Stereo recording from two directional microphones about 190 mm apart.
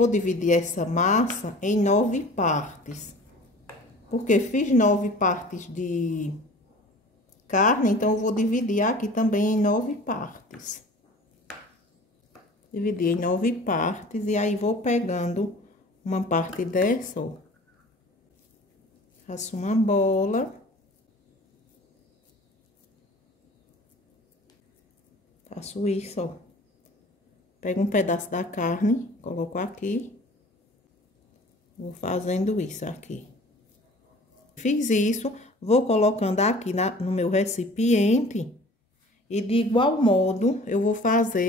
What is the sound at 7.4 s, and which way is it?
A woman's voice, 40° left (ahead or behind).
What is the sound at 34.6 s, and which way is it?
Speech, 40° left (ahead or behind).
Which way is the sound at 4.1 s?
40° left (ahead or behind).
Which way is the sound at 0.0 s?
40° left (ahead or behind).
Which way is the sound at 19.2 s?
40° left (ahead or behind).